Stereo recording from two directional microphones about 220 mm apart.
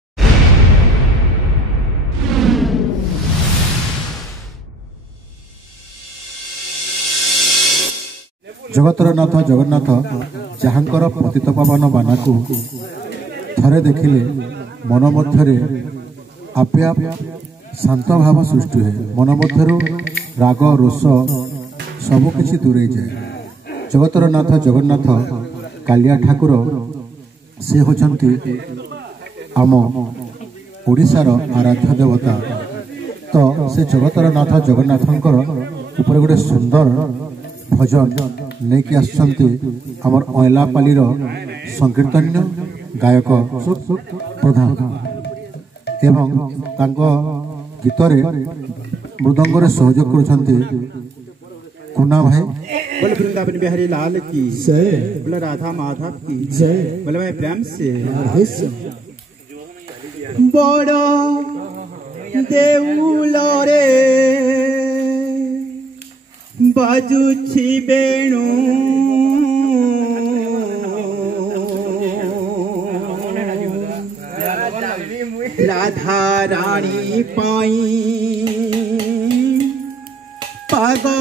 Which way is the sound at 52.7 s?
40° right (ahead or behind).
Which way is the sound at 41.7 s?
10° right (ahead or behind).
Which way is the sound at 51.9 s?
15° right (ahead or behind).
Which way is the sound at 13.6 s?
10° right (ahead or behind).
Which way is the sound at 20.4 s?
10° right (ahead or behind).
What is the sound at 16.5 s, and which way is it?
A man's voice, 10° right (ahead or behind).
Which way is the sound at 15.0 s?
10° right (ahead or behind).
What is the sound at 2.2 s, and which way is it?
Music, centre (ahead or behind).